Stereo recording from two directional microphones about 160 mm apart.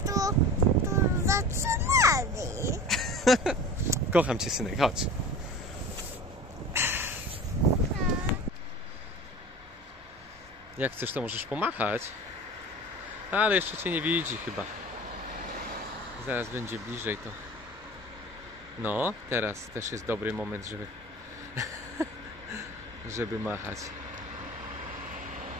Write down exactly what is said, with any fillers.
Tu, tu zatrzymali. Kocham cię, synek, chodź. Jak chcesz, to możesz pomachać. Ale jeszcze cię nie widzi chyba. Zaraz będzie bliżej to. No, teraz też jest dobry moment, żeby żeby machać.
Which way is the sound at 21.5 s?
20° right (ahead or behind).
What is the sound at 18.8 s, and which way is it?
Speech, 10° right (ahead or behind).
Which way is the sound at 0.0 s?
20° right (ahead or behind).